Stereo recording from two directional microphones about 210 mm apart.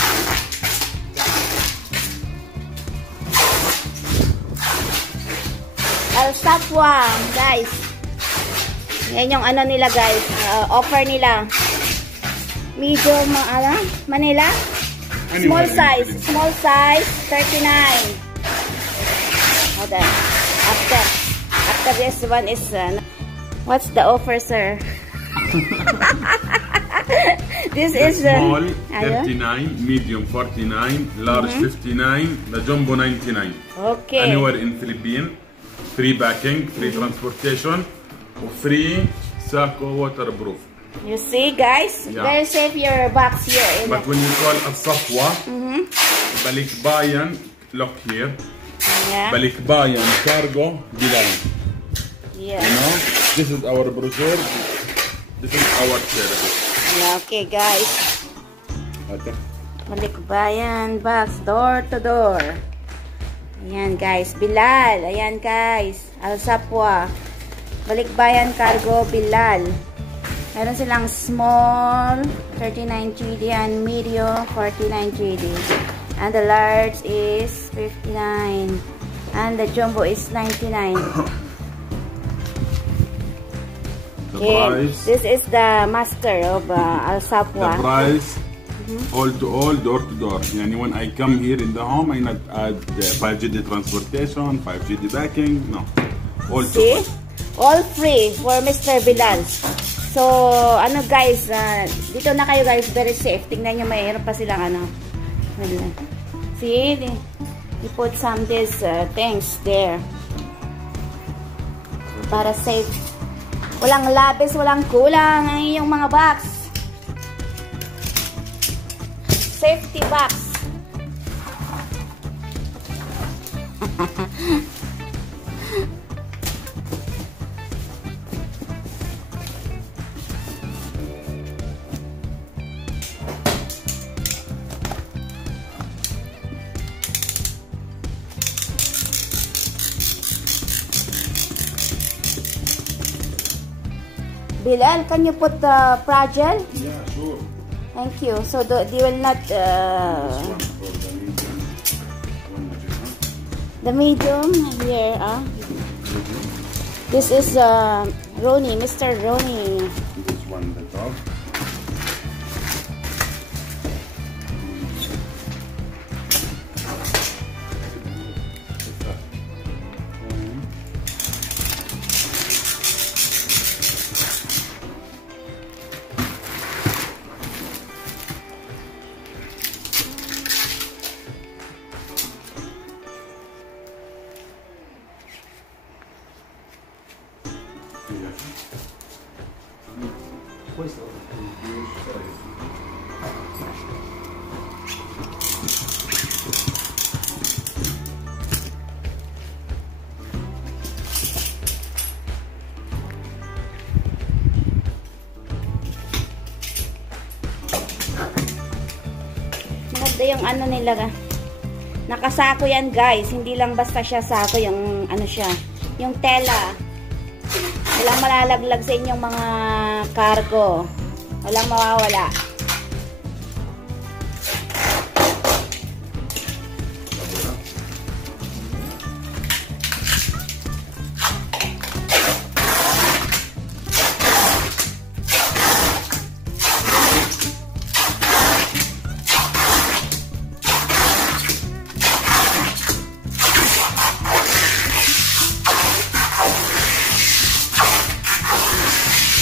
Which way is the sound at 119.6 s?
5° right (ahead or behind).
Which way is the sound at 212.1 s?
5° right (ahead or behind).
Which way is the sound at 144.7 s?
10° left (ahead or behind).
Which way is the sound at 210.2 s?
10° right (ahead or behind).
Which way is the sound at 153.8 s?
15° left (ahead or behind).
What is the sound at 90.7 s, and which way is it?
Speech, centre (ahead or behind).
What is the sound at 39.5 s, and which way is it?
A man's voice, centre (ahead or behind).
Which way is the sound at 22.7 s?
5° right (ahead or behind).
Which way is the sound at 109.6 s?
10° left (ahead or behind).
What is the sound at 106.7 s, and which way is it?
Speech, 5° right (ahead or behind).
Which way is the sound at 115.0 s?
Centre (ahead or behind).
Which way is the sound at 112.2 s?
5° left (ahead or behind).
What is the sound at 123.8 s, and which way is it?
Speech, 5° left (ahead or behind).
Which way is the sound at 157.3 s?
20° left (ahead or behind).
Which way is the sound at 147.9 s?
10° left (ahead or behind).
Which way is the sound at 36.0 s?
5° right (ahead or behind).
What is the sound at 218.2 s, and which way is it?
Speech, 10° right (ahead or behind).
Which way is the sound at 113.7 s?
10° left (ahead or behind).